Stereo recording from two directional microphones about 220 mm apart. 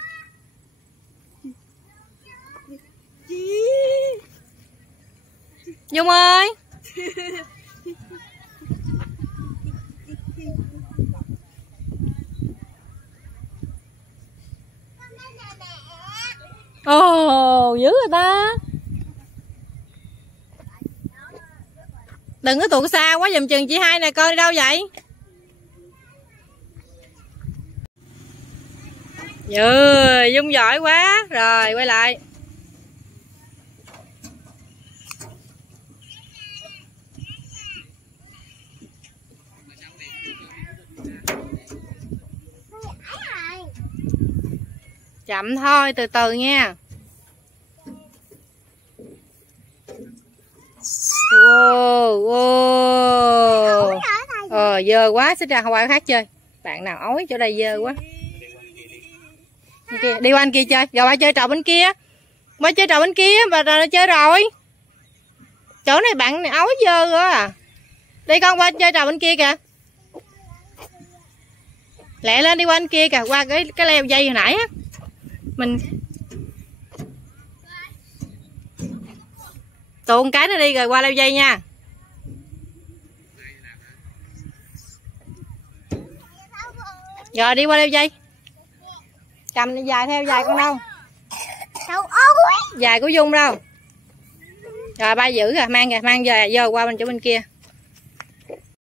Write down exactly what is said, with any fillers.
Nhung ơi. Ồ, dữ rồi ta. Đừng có tuột xa quá giùm chừng chị hai nè, coi đi đâu vậy? Dừ, Dung giỏi quá. Rồi, quay lại. Chậm thôi, từ từ nha. Wow, wow. Ờ, dơ quá, xích ra hoài khác chơi. Bạn nào ói chỗ đây dơ quá. Kia, đi qua anh kia chơi. Rồi ba chơi trò bên kia. Ba chơi trò bên kia, bà rồi chơi rồi. Chỗ này bạn này ói dơ quá à. Đi con qua chơi trò bên kia kìa. Lẹ lên đi qua anh kia kìa, qua cái cái leo dây hồi nãy á. Mình tuôn cái nó đi rồi qua leo dây nha. Rồi đi qua leo dây. Cầm dài theo dài con đâu. Dài của Dung đâu. Rồi ba giữ rồi, mang kìa, mang về vô qua bên chỗ bên kia.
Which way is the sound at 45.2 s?
Centre (ahead or behind).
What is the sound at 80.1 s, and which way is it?
A woman's voice, centre (ahead or behind).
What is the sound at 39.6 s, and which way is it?
Vehicle, 45° right (ahead or behind).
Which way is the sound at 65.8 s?
Centre (ahead or behind).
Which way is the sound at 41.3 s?
Centre (ahead or behind).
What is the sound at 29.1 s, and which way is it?
Speech, 5° left (ahead or behind).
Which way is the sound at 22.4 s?
5° left (ahead or behind).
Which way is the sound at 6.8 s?
40° left (ahead or behind).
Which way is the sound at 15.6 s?
15° right (ahead or behind).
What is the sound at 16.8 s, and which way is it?
Speech, centre (ahead or behind).